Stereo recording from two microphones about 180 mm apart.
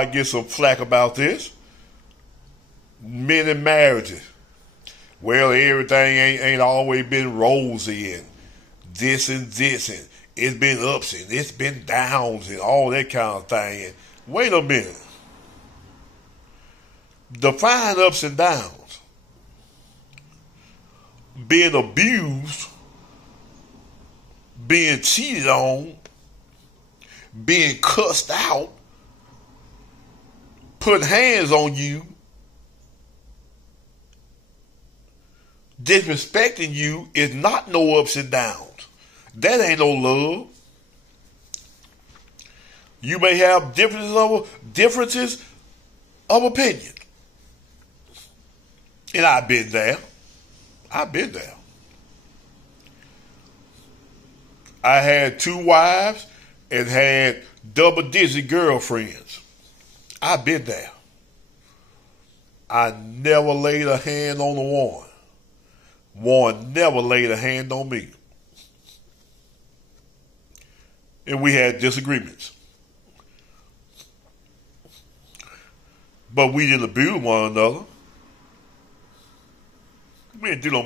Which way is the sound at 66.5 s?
5° right (ahead or behind).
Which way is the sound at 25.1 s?
Centre (ahead or behind).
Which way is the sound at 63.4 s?
15° right (ahead or behind).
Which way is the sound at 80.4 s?
5° right (ahead or behind).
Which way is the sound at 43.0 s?
10° right (ahead or behind).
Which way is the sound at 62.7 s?
5° right (ahead or behind).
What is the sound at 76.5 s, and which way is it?
A man's voice, 5° right (ahead or behind).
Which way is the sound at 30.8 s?
5° right (ahead or behind).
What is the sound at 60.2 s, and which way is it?
A man's voice, 5° right (ahead or behind).